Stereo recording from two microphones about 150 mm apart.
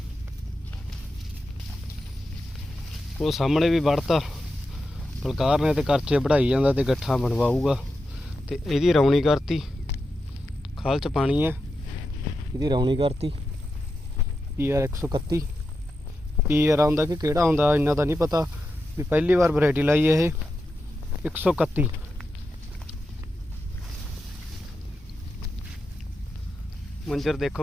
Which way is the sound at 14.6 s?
20° right (ahead or behind).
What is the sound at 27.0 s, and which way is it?
Speech, centre (ahead or behind).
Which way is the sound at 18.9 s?
10° right (ahead or behind).